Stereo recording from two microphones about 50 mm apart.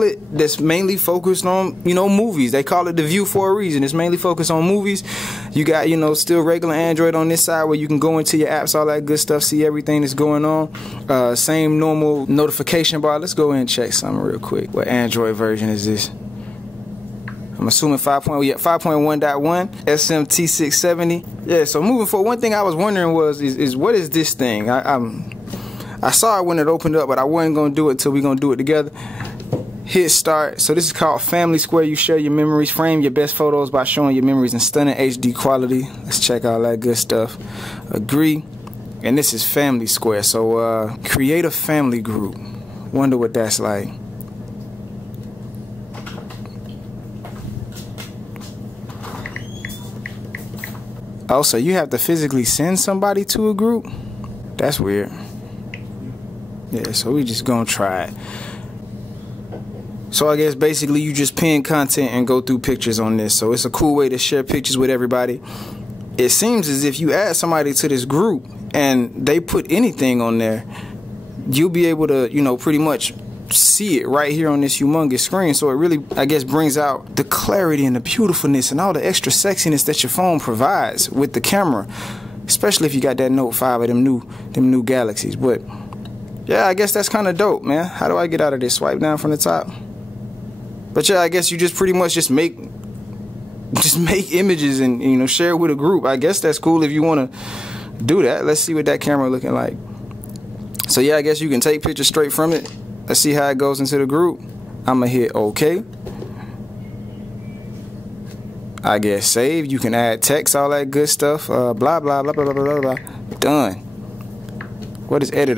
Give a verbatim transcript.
that's mainly focused on, you know, movies. They call it the View for a reason. It's mainly focused on movies. You got, you know, still regular Android on this side where you can go into your apps, all that good stuff, see everything that's going on. Uh, same normal notification bar. Let's go in and check something real quick. What Android version is this? I'm assuming five point one point one, S M T six seventy. Yeah, so moving forward, one thing I was wondering was, is, is what is this thing? I, I'm, I saw it when it opened up, but I wasn't going to do it until we're going to do it together. Hit start. So this is called Family Square. You share your memories, frame your best photos by showing your memories in stunning H D quality. Let's check all that good stuff. Agree. And this is Family Square. So uh, create a family group. Wonder what that's like. Oh, so you have to physically send somebody to a group? That's weird. Yeah, so we just gonna try it. So I guess basically you just pin content and go through pictures on this. So it's a cool way to share pictures with everybody. It seems as if you add somebody to this group and they put anything on there, you'll be able to, you know, pretty much see it right here on this humongous screen. So it really, I guess, brings out the clarity and the beautifulness and all the extra sexiness that your phone provides with the camera, especially if you got that Note five or them new, them new Galaxies. But yeah, I guess that's kind of dope, man. How do I get out of this? Swipe down from the top. But yeah, I guess you just pretty much just make just make images and, you know, share with a group. I guess that's cool if you want to do that. Let's see what that camera looking like. So yeah, I guess you can take pictures straight from it. Let's see how it goes into the group. I'm gonna hit OK. I guess save. You can add text, all that good stuff. Uh, blah blah blah blah blah blah blah. Done. What is edit?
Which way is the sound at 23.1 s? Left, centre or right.
Left.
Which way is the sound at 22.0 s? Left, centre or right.
Centre.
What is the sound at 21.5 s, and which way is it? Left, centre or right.
Speech, left.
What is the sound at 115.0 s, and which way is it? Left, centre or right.
Speech, centre.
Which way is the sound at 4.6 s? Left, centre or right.
Centre.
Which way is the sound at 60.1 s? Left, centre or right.
Centre.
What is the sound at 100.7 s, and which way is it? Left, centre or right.
Speech, centre.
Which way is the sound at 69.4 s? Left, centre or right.
Centre.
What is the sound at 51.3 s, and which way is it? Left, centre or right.
Speech, centre.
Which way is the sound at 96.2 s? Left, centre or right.
Centre.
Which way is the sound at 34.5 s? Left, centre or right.
Centre.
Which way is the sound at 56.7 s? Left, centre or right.
Centre.